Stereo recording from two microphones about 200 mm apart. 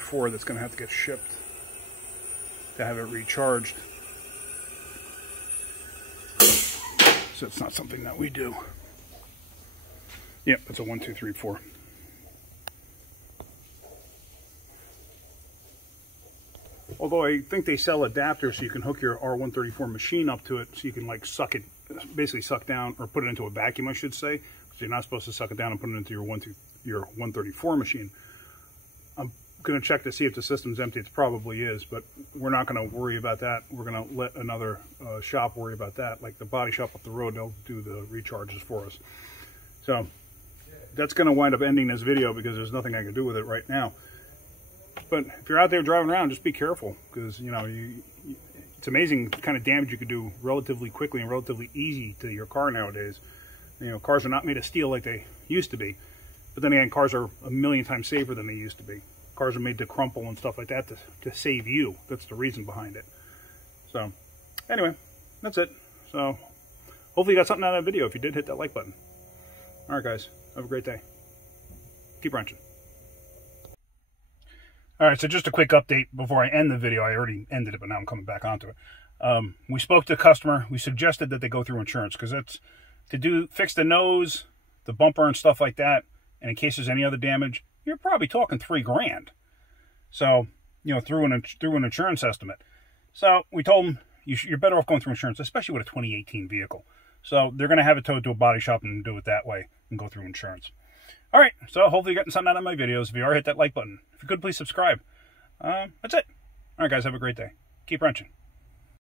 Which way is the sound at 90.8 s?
15° left (ahead or behind).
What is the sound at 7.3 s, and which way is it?
Speech, 35° left (ahead or behind).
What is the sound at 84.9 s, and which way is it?
Speech, 15° left (ahead or behind).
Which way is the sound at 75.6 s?
10° left (ahead or behind).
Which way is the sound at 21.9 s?
15° left (ahead or behind).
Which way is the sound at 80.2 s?
10° left (ahead or behind).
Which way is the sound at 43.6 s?
15° left (ahead or behind).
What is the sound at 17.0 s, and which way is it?
Speech, 10° left (ahead or behind).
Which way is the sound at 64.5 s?
15° left (ahead or behind).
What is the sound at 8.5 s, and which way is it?
Speech, 20° left (ahead or behind).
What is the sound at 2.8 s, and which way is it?
Speech, 15° left (ahead or behind).